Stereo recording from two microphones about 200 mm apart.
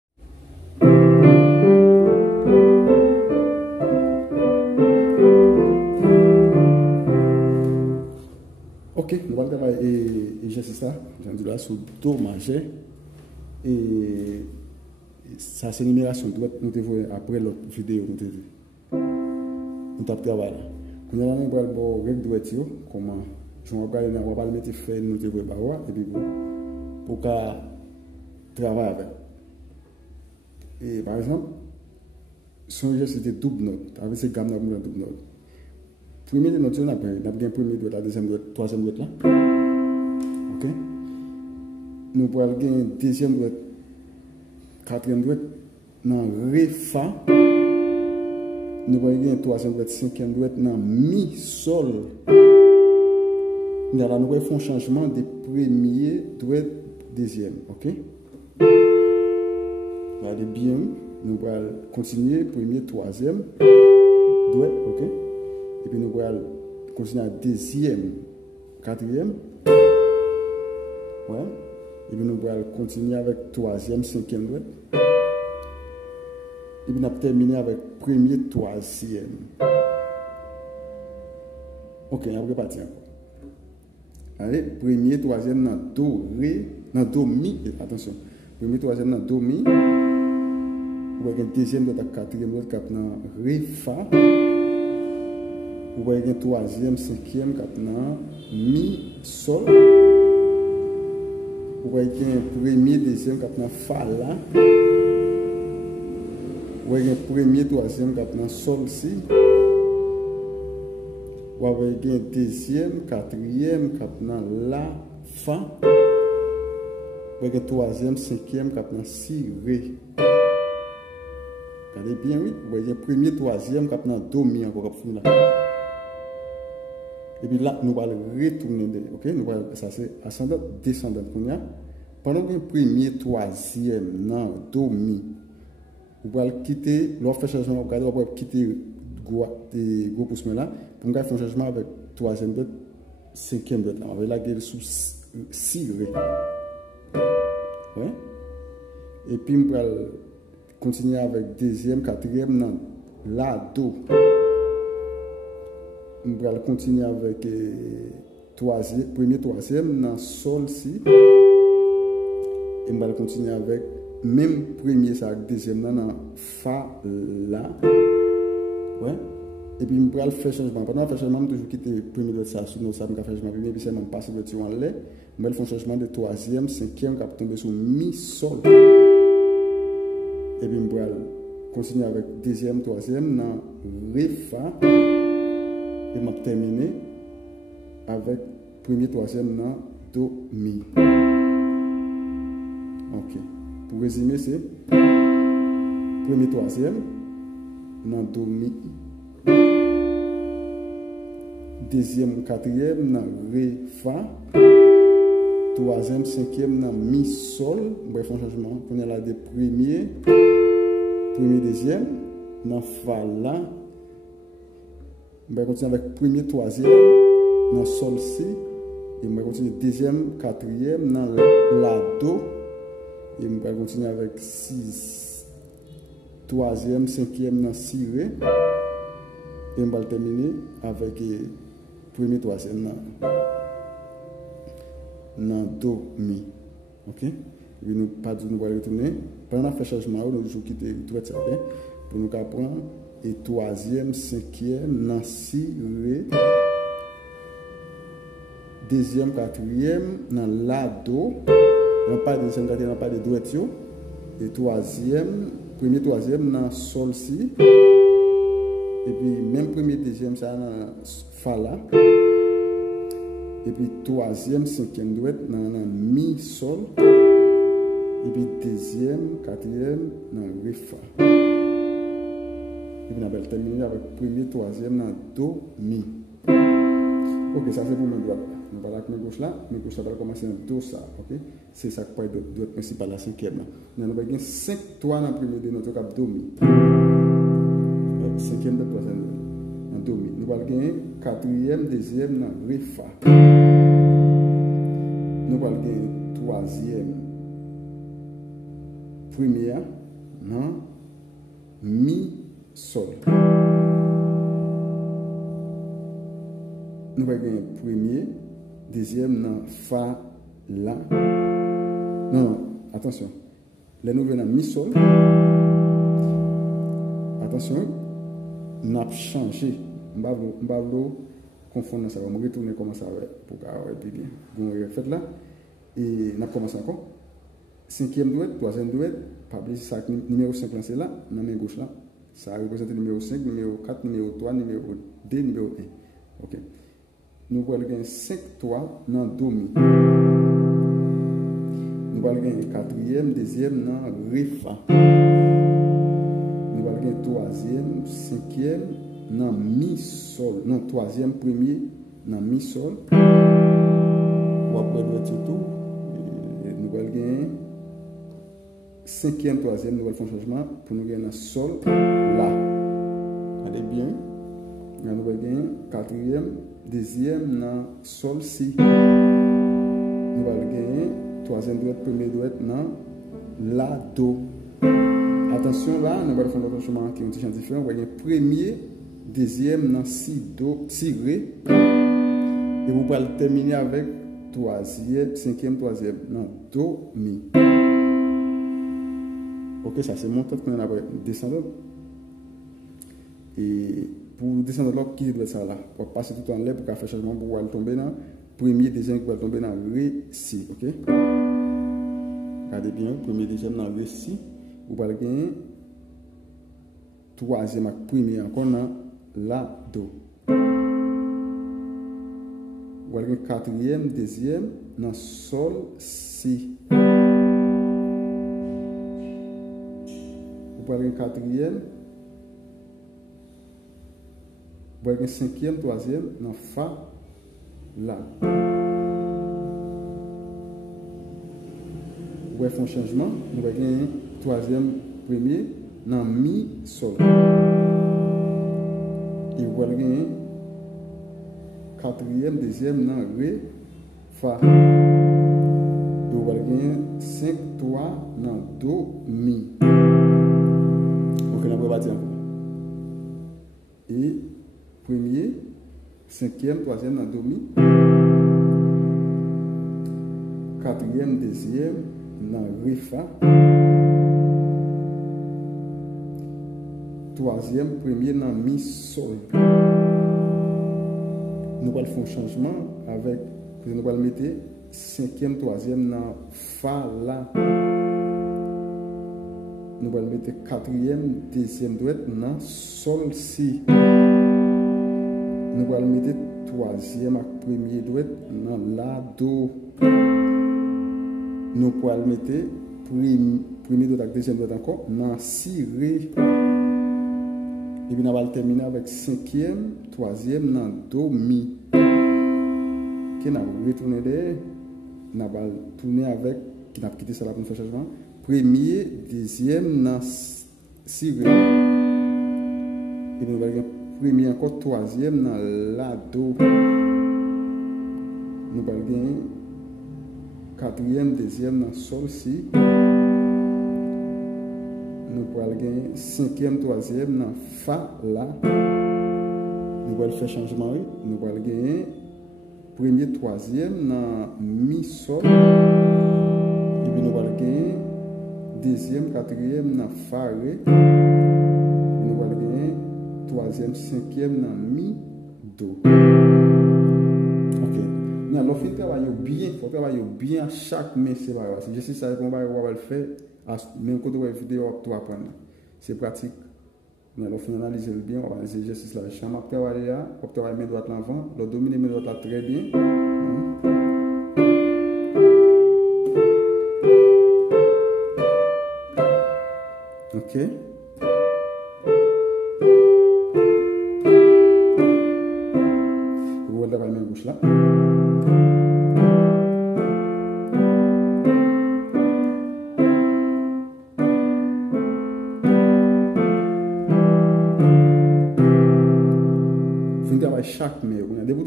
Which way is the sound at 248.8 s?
40° right (ahead or behind).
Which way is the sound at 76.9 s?
25° right (ahead or behind).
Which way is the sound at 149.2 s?
45° right (ahead or behind).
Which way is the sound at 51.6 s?
35° right (ahead or behind).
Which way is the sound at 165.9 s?
50° right (ahead or behind).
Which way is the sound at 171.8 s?
40° right (ahead or behind).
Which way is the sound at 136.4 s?
40° right (ahead or behind).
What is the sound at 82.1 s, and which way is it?
Speech, 30° right (ahead or behind).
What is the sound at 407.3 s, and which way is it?
A man's voice, 45° right (ahead or behind).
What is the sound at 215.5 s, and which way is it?
A man's voice, 45° right (ahead or behind).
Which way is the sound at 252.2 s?
35° right (ahead or behind).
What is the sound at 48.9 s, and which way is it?
A man's voice, 45° right (ahead or behind).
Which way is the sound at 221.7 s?
35° right (ahead or behind).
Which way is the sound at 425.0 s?
50° right (ahead or behind).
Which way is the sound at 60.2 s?
25° right (ahead or behind).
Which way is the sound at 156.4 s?
45° right (ahead or behind).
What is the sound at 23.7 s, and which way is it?
A man's voice, 50° right (ahead or behind).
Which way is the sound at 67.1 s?
40° right (ahead or behind).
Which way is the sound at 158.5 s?
45° right (ahead or behind).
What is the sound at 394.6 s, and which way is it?
A man's voice, 45° right (ahead or behind).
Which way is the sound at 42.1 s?
45° right (ahead or behind).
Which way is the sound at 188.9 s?
55° right (ahead or behind).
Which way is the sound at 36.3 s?
50° right (ahead or behind).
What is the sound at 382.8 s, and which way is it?
A man's voice, 35° right (ahead or behind).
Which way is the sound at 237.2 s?
35° right (ahead or behind).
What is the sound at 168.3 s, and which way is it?
Music, 25° right (ahead or behind).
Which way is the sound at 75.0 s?
5° left (ahead or behind).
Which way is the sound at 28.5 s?
35° right (ahead or behind).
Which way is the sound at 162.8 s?
35° right (ahead or behind).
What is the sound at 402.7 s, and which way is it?
Speech, 30° right (ahead or behind).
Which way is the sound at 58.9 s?
25° right (ahead or behind).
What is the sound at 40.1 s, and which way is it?
Piano, 20° right (ahead or behind).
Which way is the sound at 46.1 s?
45° right (ahead or behind).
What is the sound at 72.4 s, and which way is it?
A man's voice, 45° right (ahead or behind).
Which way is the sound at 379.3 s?
45° right (ahead or behind).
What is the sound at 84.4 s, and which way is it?
A man's voice, 45° right (ahead or behind).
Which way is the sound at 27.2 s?
25° right (ahead or behind).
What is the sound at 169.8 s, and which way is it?
Speech, 40° right (ahead or behind).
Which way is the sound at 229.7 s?
35° right (ahead or behind).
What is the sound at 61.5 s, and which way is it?
A man's voice, 45° right (ahead or behind).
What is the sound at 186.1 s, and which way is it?
Speech, 35° right (ahead or behind).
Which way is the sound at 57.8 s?
35° right (ahead or behind).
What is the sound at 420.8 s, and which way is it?
Speech, 50° right (ahead or behind).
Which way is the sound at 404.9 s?
45° right (ahead or behind).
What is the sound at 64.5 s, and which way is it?
Speech, 25° right (ahead or behind).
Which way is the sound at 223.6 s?
40° right (ahead or behind).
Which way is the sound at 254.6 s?
45° right (ahead or behind).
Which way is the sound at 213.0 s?
40° right (ahead or behind).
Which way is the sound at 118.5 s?
40° right (ahead or behind).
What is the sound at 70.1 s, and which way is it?
Music, 20° right (ahead or behind).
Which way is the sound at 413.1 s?
45° right (ahead or behind).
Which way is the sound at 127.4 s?
30° right (ahead or behind).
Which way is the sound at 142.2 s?
35° right (ahead or behind).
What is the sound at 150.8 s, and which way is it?
Speech, 45° right (ahead or behind).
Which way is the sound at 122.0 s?
40° right (ahead or behind).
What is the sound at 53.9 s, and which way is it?
A man's voice, 30° right (ahead or behind).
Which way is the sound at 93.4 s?
45° right (ahead or behind).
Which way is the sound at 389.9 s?
35° right (ahead or behind).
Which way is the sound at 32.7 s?
50° right (ahead or behind).